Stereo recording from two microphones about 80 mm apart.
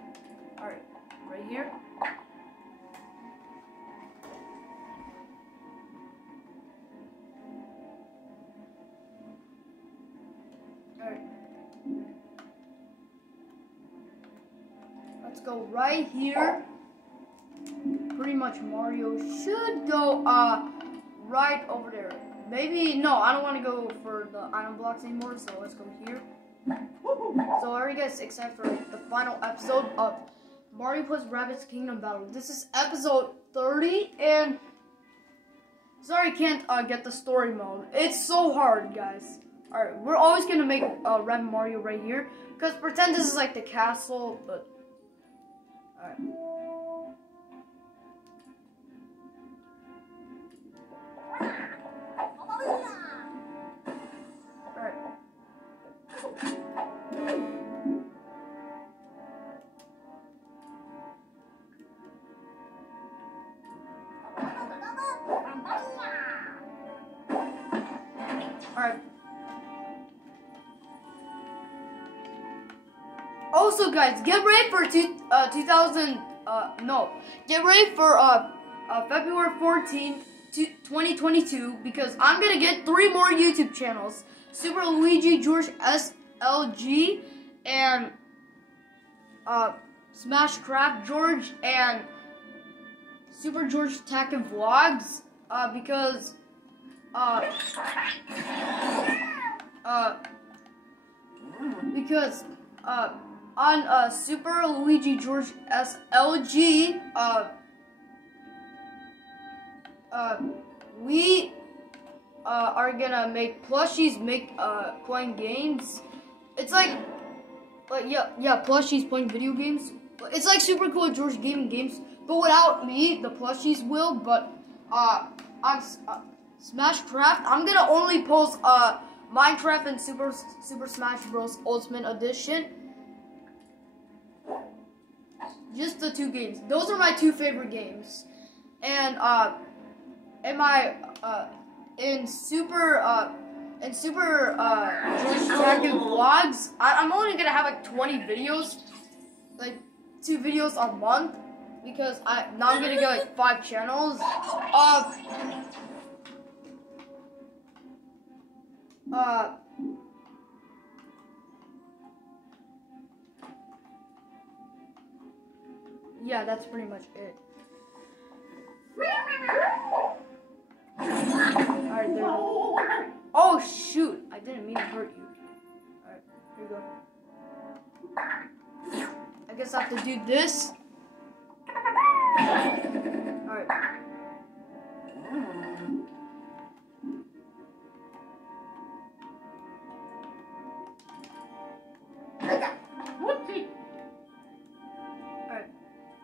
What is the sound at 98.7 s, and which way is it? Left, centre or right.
Cat, left.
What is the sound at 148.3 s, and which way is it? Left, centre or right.
A woman's voice, right.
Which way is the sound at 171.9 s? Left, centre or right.
Right.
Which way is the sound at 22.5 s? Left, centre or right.
Right.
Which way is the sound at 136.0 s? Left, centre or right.
Right.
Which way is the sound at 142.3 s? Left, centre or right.
Right.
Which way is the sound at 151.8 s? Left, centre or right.
Right.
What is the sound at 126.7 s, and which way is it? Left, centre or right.
A woman's voice, right.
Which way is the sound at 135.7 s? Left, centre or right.
Right.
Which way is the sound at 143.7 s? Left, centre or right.
Right.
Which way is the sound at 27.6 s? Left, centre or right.
Right.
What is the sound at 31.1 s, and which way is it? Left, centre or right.
A woman's voice, right.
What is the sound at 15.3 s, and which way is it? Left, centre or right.
Music, right.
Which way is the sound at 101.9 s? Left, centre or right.
Right.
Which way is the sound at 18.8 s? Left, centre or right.
Right.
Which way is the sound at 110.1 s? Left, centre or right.
Right.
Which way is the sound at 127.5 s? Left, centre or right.
Right.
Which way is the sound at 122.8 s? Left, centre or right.
Right.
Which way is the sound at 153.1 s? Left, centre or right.
Centre.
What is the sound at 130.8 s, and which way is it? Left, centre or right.
A woman's voice, right.